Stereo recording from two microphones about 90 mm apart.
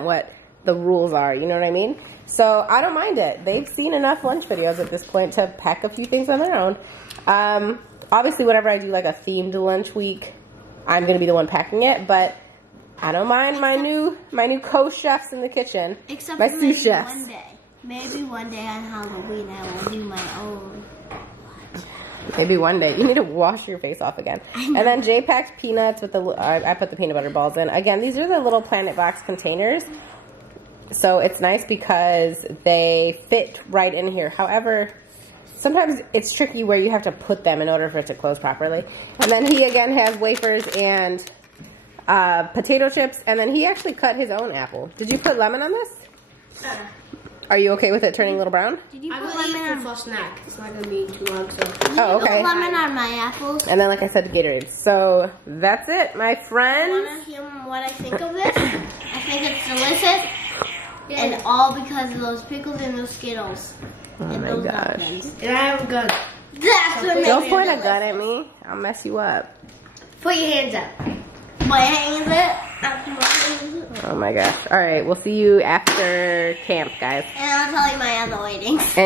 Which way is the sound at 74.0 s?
25° right (ahead or behind).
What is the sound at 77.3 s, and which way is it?
A woman's voice, 15° left (ahead or behind).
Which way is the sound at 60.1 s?
20° right (ahead or behind).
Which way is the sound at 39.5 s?
30° right (ahead or behind).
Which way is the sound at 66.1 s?
15° left (ahead or behind).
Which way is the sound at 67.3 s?
25° right (ahead or behind).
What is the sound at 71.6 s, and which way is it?
Speech, 15° left (ahead or behind).